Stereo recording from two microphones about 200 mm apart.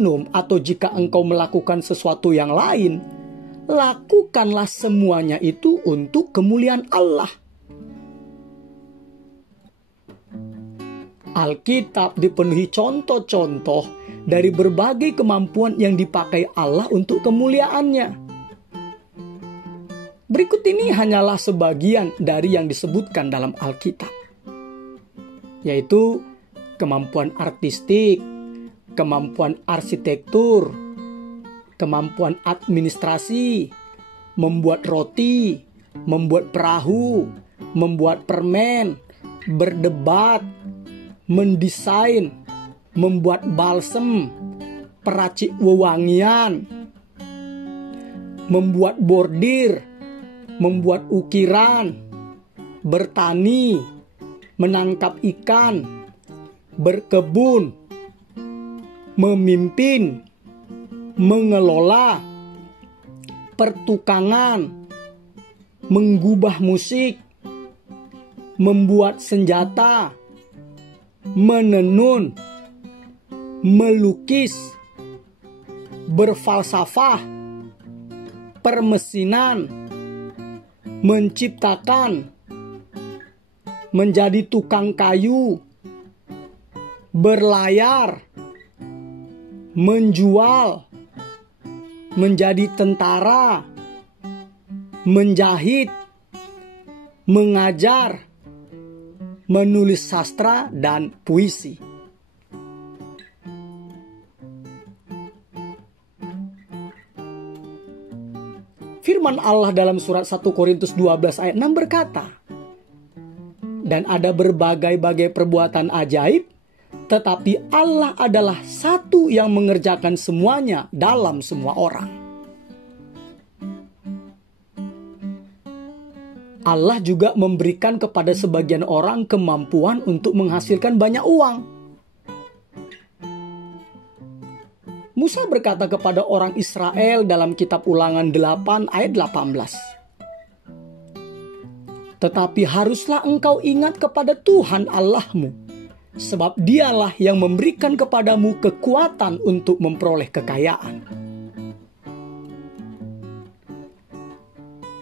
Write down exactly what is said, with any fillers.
atau jika engkau melakukan sesuatu yang lain, lakukanlah semuanya itu untuk kemuliaan Allah. Alkitab dipenuhi contoh-contoh dari berbagai kemampuan yang dipakai Allah untuk kemuliaannya. Berikut ini hanyalah sebagian dari yang disebutkan dalam Alkitab, yaitu kemampuan artistik, kemampuan arsitektur, kemampuan administrasi, membuat roti, membuat perahu, membuat permen, berdebat, mendesain, membuat balsem, peracik wewangian, membuat bordir, membuat ukiran, bertani, menangkap ikan, berkebun, memimpin, mengelola, pertukangan, menggubah musik, membuat senjata, menenun, melukis, berfalsafah, permesinan, menciptakan, menjadi tukang kayu, berlayar, menjual, menjadi tentara, menjahit, mengajar, menulis sastra dan puisi. Firman Allah dalam surat satu Korintus dua belas ayat enam berkata, "Dan ada berbagai-bagai perbuatan ajaib, tetapi Allah adalah satu yang mengerjakan semuanya dalam semua orang." Allah juga memberikan kepada sebagian orang kemampuan untuk menghasilkan banyak uang. Musa berkata kepada orang Israel dalam kitab Ulangan delapan ayat delapan belas, "Tetapi haruslah engkau ingat kepada Tuhan Allahmu, sebab dialah yang memberikan kepadamu kekuatan untuk memperoleh kekayaan."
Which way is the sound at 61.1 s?
40° right (ahead or behind).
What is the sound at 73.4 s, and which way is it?
Speech, 40° right (ahead or behind).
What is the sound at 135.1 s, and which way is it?
Speech, 40° right (ahead or behind).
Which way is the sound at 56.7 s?
45° right (ahead or behind).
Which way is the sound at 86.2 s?
35° right (ahead or behind).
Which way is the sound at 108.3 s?
35° right (ahead or behind).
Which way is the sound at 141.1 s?
35° right (ahead or behind).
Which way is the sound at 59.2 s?
40° right (ahead or behind).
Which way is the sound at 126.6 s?
45° right (ahead or behind).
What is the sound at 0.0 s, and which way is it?
Speech, 40° right (ahead or behind).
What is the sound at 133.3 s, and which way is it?
Guitar, 70° right (ahead or behind).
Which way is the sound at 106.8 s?
25° right (ahead or behind).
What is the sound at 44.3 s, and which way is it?
Speech, 45° right (ahead or behind).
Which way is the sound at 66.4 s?
40° right (ahead or behind).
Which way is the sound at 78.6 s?
45° right (ahead or behind).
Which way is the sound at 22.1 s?
45° right (ahead or behind).